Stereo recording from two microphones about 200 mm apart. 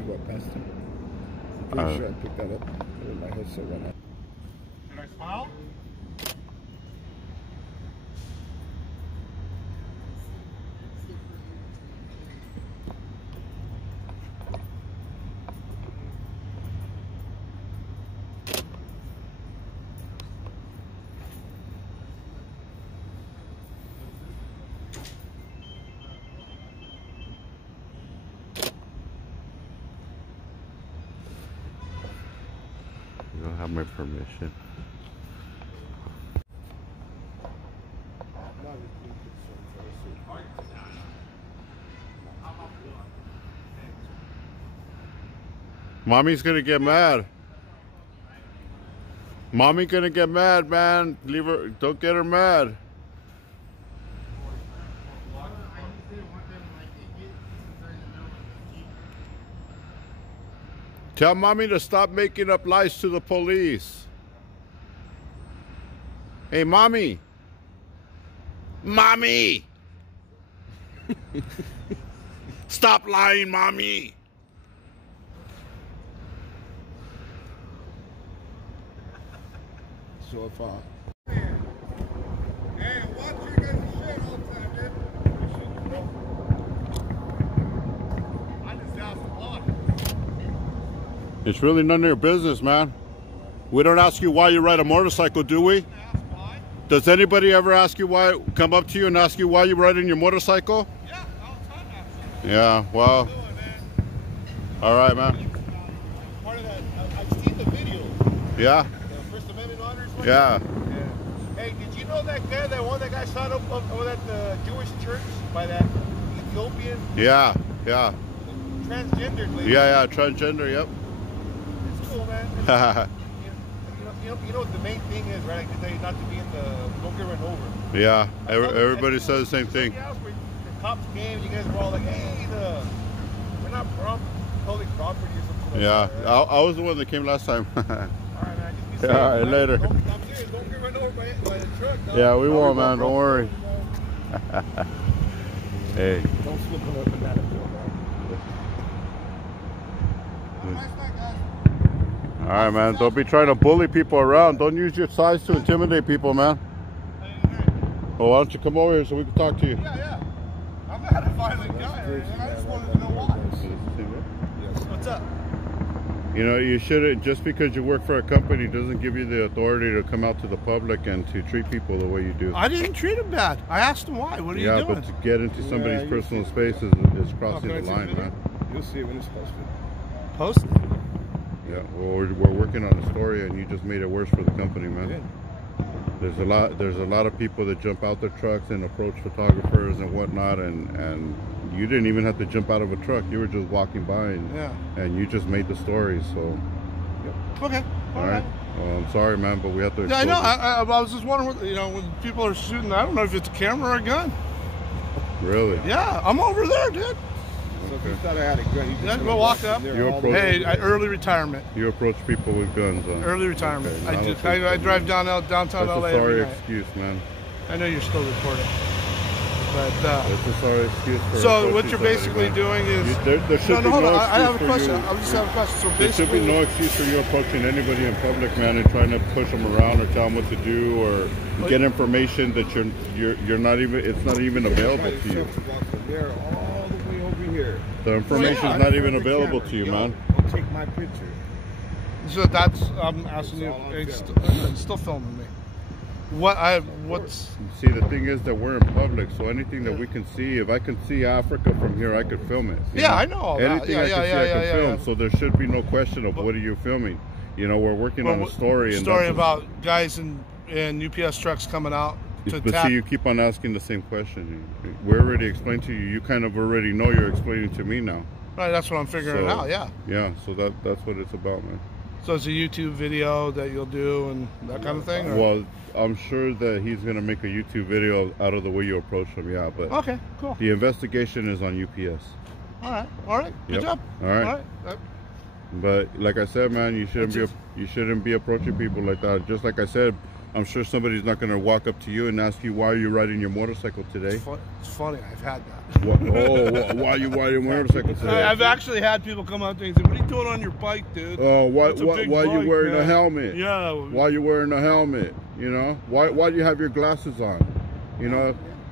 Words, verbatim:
What, Pastor? I'm pretty uh, sure I picked that up. My headset went out. Did I smile? You don't have my permission. Mommy's gonna get mad. Mommy gonna get mad, man. Leave her. Don't get her mad. Tell mommy to stop making up lies to the police. Hey, mommy. Mommy. Stop lying, mommy. So far. Hey, watch your guys' shit all the time, dude. I just asked a lot. It's really none of your business, man. We don't ask you why you ride a motorcycle, do we? Does anybody ever ask you why, come up to you and ask you why you're riding your motorcycle? Yeah, all the time, actually. Yeah, well. Doing, all right, man. Part of that, I've seen the video. Yeah? The First Amendment honors one? Yeah. Yeah. Hey, did you know that guy, that one that got shot up over at the Jewish church by that Ethiopian? Yeah, yeah. Transgendered lady. Yeah, yeah, transgender, yep. Cool, man. you, know, you, know, you know what the main thing is, right? Like they tell you not to be in the, don't get run over. Yeah, every, everybody says the same thing. The cops came, you guys were all like, hey, the, we're not from public property or something like yeah, that. Yeah, right? I, I was the one that came last time. All right, man. Just be safe, yeah, all right, man. Later. Don't, I'm serious, don't get run over by, by the truck. No. Yeah, we won't, man. Don't worry. Hey. Don't slip up in that. All right, man. Don't be trying to bully people around. Don't use your size to intimidate people, man. Well, why don't you come over here so we can talk to you? Yeah, yeah. I'm not a violent guy. I just wanted to know why. Yes. What's up? You know, you shouldn't, just because you work for a company doesn't give you the authority to come out to the public and to treat people the way you do. I didn't treat him bad. I asked him why. What are yeah, you doing? Yeah, but to get into somebody's yeah, personal space is, is crossing oh, the line, man. You'll see it when it's posted. Posted? Yeah, well, we're, we're working on a story and you just made it worse for the company, man. Yeah. There's a lot there's a lot of people that jump out their trucks and approach photographers and whatnot, and, and you didn't even have to jump out of a truck. You were just walking by, and, yeah. and you just made the story, so. Yep. Okay, all, all right. right. Well, I'm sorry, man, but we have to. Yeah, I know. I, I, I was just wondering, what, you know, when people are shooting, I don't know if it's a camera or a gun. Really? Yeah, I'm over there, dude. So if you thought I had a gun, you just yeah, go walk up. You approach, hey, I, early retirement. You approach people with guns. Huh? Early retirement. Okay, I, just, I, I drive down out downtown L A. That's a sorry excuse, man. I know you're still recording, but uh, that's a sorry excuse for. So what you're basically doing is you, there, there should no, no, be hold no on. I have a question. I just have a question. So there should be no excuse for you approaching anybody in public, man, and trying to push them around or tell them what to do or well, get information that you're you're you're not even. It's not even available to you. Here. The information well, yeah, is not even available to you, man. I'll take my picture. So that's I'm asking you. It's still, it's still filming me. What I what's see the thing is that we're in public, so anything that we can see, if I can see Africa from here, I could film it. Yeah, know? I know all anything that. Yeah, I yeah, can yeah, see, yeah, I can yeah, film. Yeah. So there should be no question of but, what are you filming. You know, we're working well, on a story. Story and about a, guys in in U P S trucks coming out. But tap. See, you keep on asking the same question. We already explained to you. You kind of already know. You're explaining to me now. Right, that's what I'm figuring so, out. Yeah. Yeah. So that that's what it's about, man. So it's a YouTube video that you'll do and that kind of thing. Or? Well, I'm sure that he's gonna make a YouTube video out of the way you approach him. Yeah, but okay, cool. The investigation is on U P S. All right. All right. Good yep. job. All right. All right. But like I said, man, you shouldn't that's be you shouldn't be approaching people like that. Just like I said. I'm sure somebody's not going to walk up to you and ask you why are you riding your motorcycle today. It's, fun, it's funny, I've had that. What, oh, why are you riding your motorcycle today? I've actually had people come up to me and say, "What are you doing on your bike, dude?" Oh, uh, why, why, why are you wearing man. a helmet? Yeah. Why are you wearing a helmet? You know, why, why do you have your glasses on? You know.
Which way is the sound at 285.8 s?
60° right (ahead or behind).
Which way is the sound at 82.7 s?
40° right (ahead or behind).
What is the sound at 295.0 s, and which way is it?
Speech, 10° left (ahead or behind).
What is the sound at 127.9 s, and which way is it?
Speech, 50° left (ahead or behind).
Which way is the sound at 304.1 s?
60° right (ahead or behind).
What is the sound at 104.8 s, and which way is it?
Speech, 35° left (ahead or behind).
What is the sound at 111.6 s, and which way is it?
Speech, 5° left (ahead or behind).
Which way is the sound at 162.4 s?
20° right (ahead or behind).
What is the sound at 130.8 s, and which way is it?
Speech, centre (ahead or behind).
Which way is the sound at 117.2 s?
50° left (ahead or behind).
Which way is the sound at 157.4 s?
20° right (ahead or behind).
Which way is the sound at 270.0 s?
55° right (ahead or behind).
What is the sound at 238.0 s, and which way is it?
Speech, 60° right (ahead or behind).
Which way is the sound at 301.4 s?
60° right (ahead or behind).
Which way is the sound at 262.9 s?
50° right (ahead or behind).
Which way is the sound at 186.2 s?
60° right (ahead or behind).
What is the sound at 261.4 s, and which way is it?
Speech, centre (ahead or behind).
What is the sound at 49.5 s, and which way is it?
Speech, 50° left (ahead or behind).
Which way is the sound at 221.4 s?
Centre (ahead or behind).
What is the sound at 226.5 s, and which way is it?
Speech, 45° right (ahead or behind).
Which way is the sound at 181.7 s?
55° right (ahead or behind).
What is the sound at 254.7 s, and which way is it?
Speech, 60° right (ahead or behind).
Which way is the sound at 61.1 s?
50° left (ahead or behind).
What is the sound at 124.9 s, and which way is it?
Speech, centre (ahead or behind).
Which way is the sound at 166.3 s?
50° right (ahead or behind).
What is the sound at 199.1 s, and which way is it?
Speech, 55° right (ahead or behind).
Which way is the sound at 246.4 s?
Centre (ahead or behind).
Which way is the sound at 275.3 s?
55° right (ahead or behind).